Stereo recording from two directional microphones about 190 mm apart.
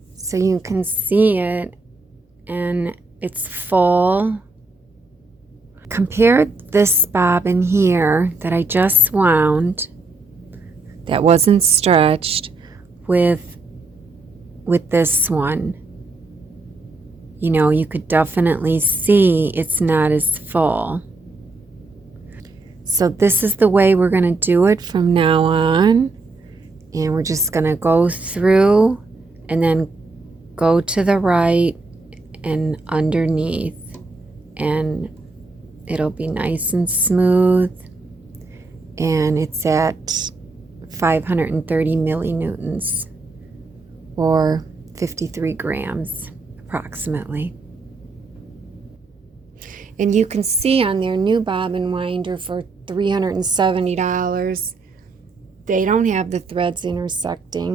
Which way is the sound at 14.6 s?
10° right (ahead or behind).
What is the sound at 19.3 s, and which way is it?
A woman's voice, 10° right (ahead or behind).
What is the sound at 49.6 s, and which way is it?
A woman's voice, 45° right (ahead or behind).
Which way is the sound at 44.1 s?
20° right (ahead or behind).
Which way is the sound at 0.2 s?
15° right (ahead or behind).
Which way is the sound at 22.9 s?
15° right (ahead or behind).